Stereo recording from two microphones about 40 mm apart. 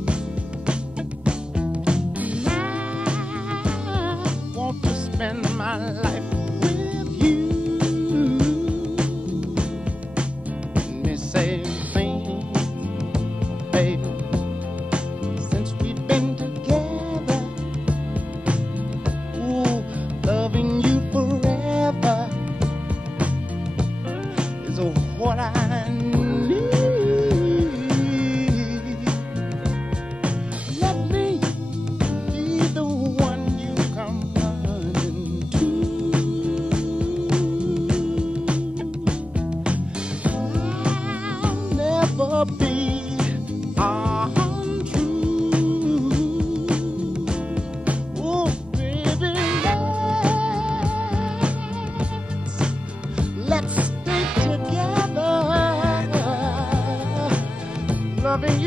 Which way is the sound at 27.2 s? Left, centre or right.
Right.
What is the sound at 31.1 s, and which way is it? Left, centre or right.
Music, right.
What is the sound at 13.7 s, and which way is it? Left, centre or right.
Music, right.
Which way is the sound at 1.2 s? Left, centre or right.
Right.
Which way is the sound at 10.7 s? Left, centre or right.
Right.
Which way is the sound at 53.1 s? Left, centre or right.
Right.